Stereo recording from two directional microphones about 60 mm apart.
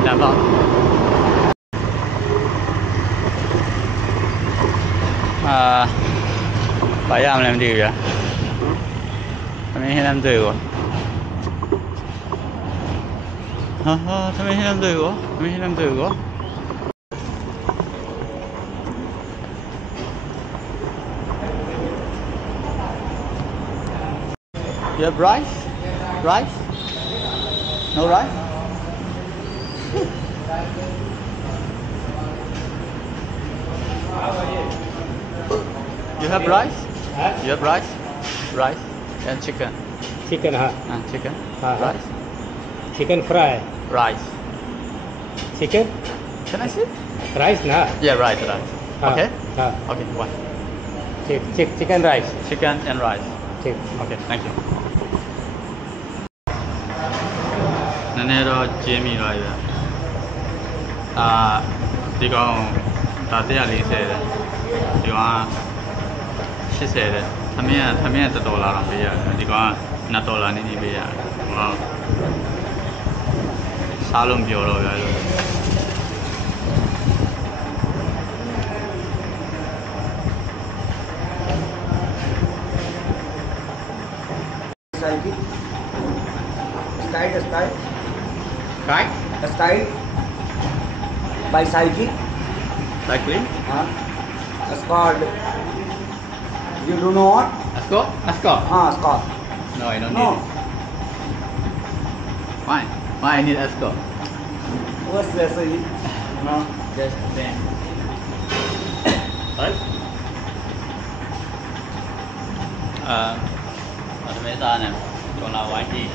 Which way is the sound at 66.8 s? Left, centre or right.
Centre.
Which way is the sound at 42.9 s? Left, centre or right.
Right.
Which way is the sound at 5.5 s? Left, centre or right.
Centre.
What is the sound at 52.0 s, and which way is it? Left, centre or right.
Speech, left.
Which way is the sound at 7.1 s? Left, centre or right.
Centre.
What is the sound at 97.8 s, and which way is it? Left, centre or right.
Speech, left.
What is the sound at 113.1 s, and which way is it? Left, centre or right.
Speech, centre.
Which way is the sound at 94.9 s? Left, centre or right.
Left.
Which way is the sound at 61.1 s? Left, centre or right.
Centre.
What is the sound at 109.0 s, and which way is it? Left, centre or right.
Train, left.